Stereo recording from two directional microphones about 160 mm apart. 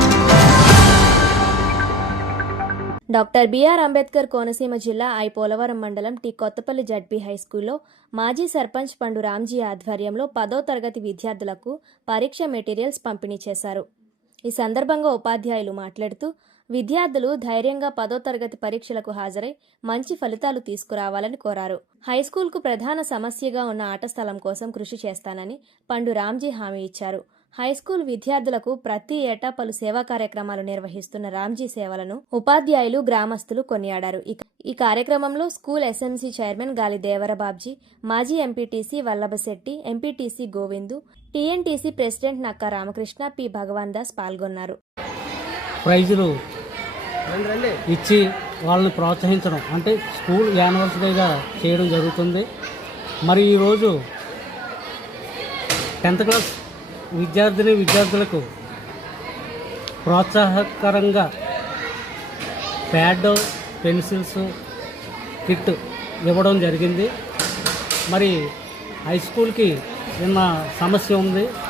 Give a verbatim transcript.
Doctor BR Ambedkar Konaseema జిల్లా I Polavaram మండలం T Kothapalli ZP హైస్కూల్లో మాజీ సర్పంచ్ పండు రామ్జీ ఆధ్వర్యంలో పదో తరగతి విద్యార్థులకు పరీక్ష మెటీరియల్స్ పంపిణీ చేశారు. ఈ సందర్భంగా ఉపాధ్యాయులు మాట్లాడుతూ విద్యార్థులు ధైర్యంగా పదో తరగతి పరీక్షలకు హాజరై మంచి ఫలితాలు తీసుకురావాలని కోరారు. హైస్కూల్కు ప్రధాన సమస్యగా ఉన్న ఆట స్థలం కోసం కృషి చేస్తానని పండు రామ్జీ హామీ ఇచ్చారు. హైస్కూల్ విద్యార్థులకు ప్రతి ఏటా పలు సేవా కార్యక్రమాలు నిర్వహిస్తున్న రామ్జీ సేవలను ఉపాధ్యాయులు, గ్రామస్తులు కొనియాడారు. ఈ కార్యక్రమంలో స్కూల్ ఎస్ఎంసీ చైర్మన్ గాలి దేవరబాబ్జీ, మాజీ MPTC Vallabhasetti, MPTC Govindu, TNTC president Nakka Ramakrishna, P భగవాన్ దాస్ పాల్గొన్నారు. ప్రైజులు ఇచ్చి వాళ్ళని ప్రోత్సహించడం అంటే స్కూల్ యానివర్సరీగా చేయడం జరుగుతుంది. మరి ఈరోజు టెన్త్ క్లాస్ విద్యార్థిని విద్యార్థులకు ప్రోత్సాహకరంగా ప్యాడ్, పెన్సిల్స్, కిట్ ఇవ్వడం జరిగింది. మరి హై స్కూల్కి నిన్న సమస్య ఉంది.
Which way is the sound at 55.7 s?
5° right (ahead or behind).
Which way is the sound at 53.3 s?
25° left (ahead or behind).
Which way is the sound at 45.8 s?
30° left (ahead or behind).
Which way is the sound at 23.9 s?
35° right (ahead or behind).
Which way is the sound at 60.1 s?
20° left (ahead or behind).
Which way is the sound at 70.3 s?
10° left (ahead or behind).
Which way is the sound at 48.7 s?
25° left (ahead or behind).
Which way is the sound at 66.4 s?
15° left (ahead or behind).